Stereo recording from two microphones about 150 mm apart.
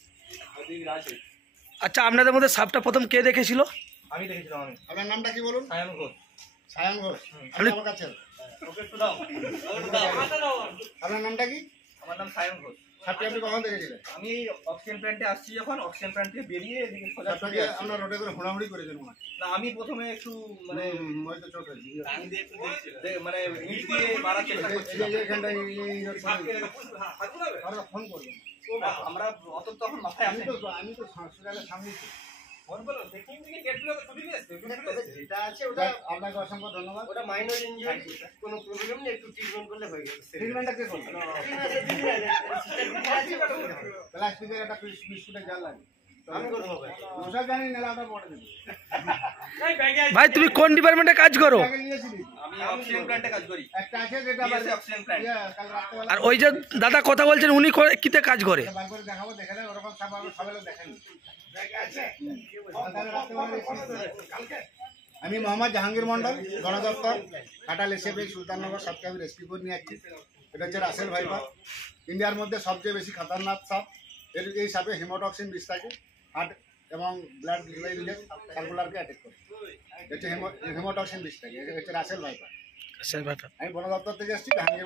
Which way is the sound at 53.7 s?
5° left (ahead or behind).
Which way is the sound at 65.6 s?
20° left (ahead or behind).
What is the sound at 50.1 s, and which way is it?
A man's voice, 10° left (ahead or behind).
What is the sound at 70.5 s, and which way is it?
A man's voice, 30° left (ahead or behind).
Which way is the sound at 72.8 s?
15° left (ahead or behind).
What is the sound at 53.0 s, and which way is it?
Speech, 35° left (ahead or behind).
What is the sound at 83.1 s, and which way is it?
Speech, 5° left (ahead or behind).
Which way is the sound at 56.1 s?
Centre (ahead or behind).